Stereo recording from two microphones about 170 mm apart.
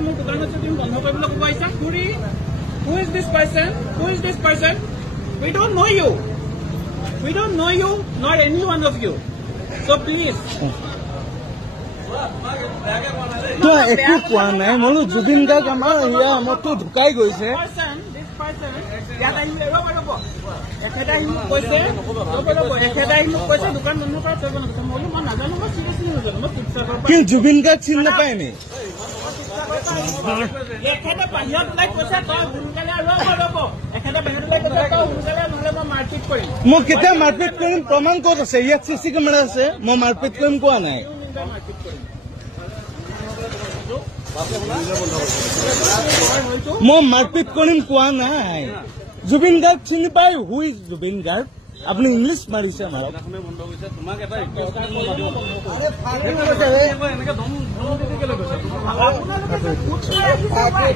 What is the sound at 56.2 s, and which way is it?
A man's voice, 20° right (ahead or behind).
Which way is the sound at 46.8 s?
45° right (ahead or behind).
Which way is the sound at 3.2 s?
30° right (ahead or behind).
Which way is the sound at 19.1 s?
20° right (ahead or behind).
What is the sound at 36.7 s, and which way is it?
A man's voice, 55° right (ahead or behind).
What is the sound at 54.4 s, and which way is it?
A man's voice, 35° right (ahead or behind).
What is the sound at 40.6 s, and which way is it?
A man's voice, 35° right (ahead or behind).